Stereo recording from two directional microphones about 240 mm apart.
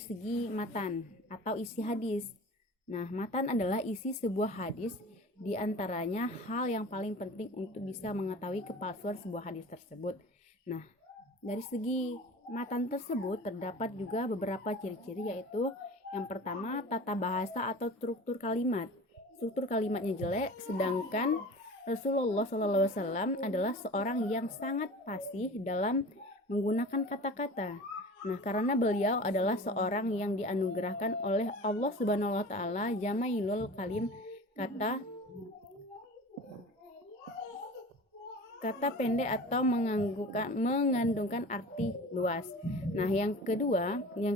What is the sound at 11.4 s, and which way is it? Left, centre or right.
A woman's voice, left.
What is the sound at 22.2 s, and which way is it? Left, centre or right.
A woman's voice, left.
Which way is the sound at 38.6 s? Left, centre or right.
Left.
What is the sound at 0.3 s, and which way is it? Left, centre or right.
A woman's voice, left.